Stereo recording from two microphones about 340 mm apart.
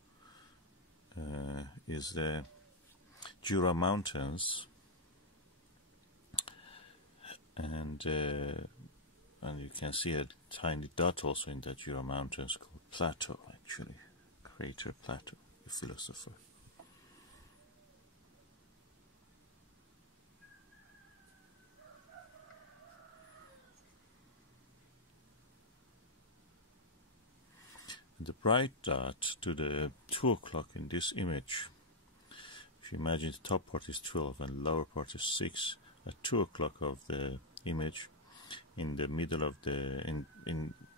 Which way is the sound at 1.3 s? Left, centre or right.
Centre.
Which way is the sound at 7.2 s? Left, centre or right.
Centre.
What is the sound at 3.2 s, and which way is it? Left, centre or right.
Speech, centre.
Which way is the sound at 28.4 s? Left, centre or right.
Centre.